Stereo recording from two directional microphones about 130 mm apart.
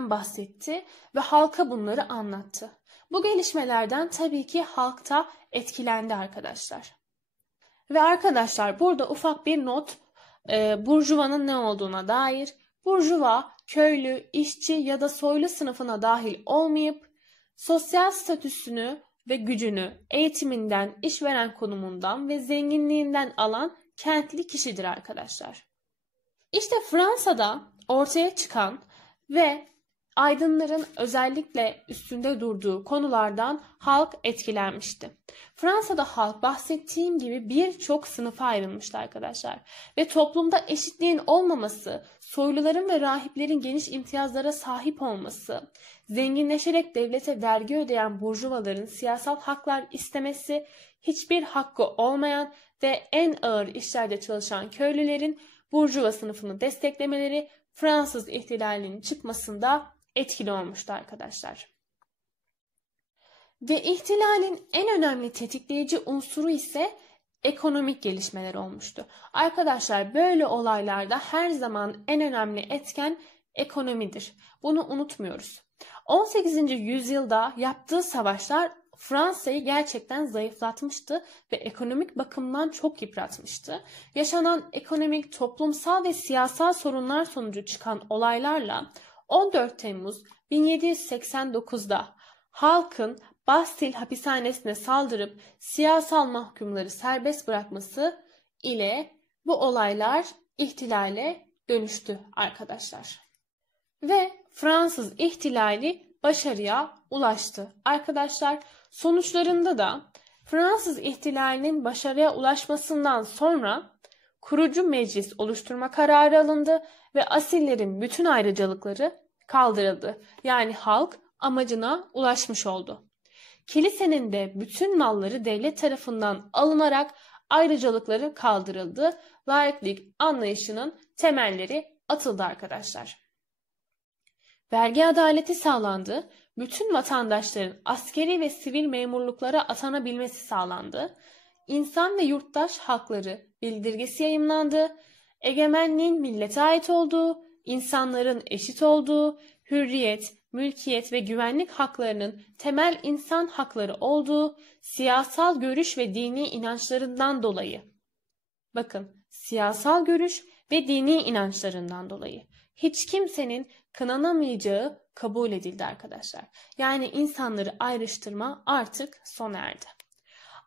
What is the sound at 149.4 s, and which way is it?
Music, 10° left (ahead or behind).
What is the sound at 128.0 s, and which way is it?
A woman's voice, 5° left (ahead or behind).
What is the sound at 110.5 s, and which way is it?
A woman's voice, 15° left (ahead or behind).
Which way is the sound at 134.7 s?
10° left (ahead or behind).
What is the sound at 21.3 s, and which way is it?
A woman's voice, 20° left (ahead or behind).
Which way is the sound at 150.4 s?
10° left (ahead or behind).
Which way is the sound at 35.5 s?
20° left (ahead or behind).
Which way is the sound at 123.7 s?
10° left (ahead or behind).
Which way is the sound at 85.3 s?
20° left (ahead or behind).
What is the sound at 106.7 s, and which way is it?
A woman's voice, 20° left (ahead or behind).